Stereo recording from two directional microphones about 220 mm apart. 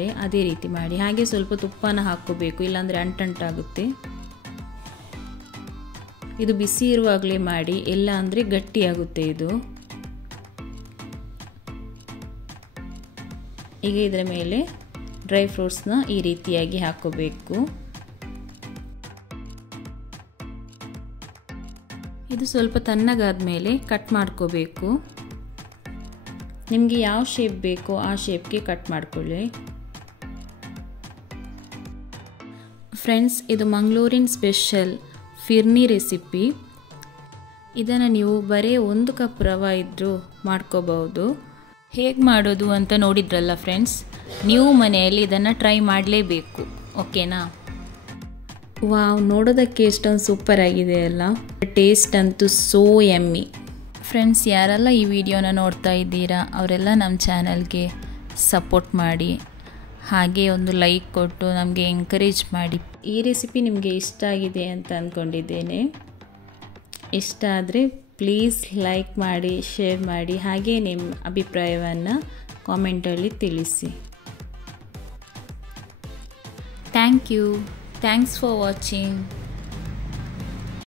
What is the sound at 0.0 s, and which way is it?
Speech, 40° left (ahead or behind).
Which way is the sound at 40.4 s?
50° left (ahead or behind).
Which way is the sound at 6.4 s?
40° left (ahead or behind).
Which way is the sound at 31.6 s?
10° left (ahead or behind).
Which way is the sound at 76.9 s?
55° left (ahead or behind).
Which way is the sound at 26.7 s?
35° left (ahead or behind).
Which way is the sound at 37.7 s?
50° left (ahead or behind).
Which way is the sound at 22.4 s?
50° left (ahead or behind).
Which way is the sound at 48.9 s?
45° left (ahead or behind).